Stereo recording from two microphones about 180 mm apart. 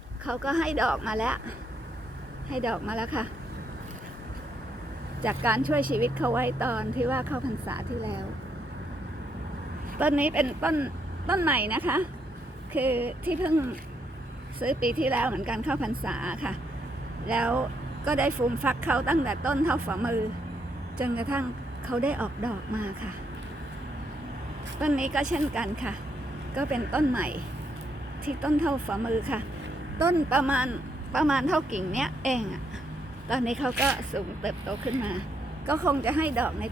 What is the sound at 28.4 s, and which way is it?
A woman's voice, 5° right (ahead or behind).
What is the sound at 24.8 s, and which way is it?
A woman's voice, 5° right (ahead or behind).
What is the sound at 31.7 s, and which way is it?
A woman's voice, 45° right (ahead or behind).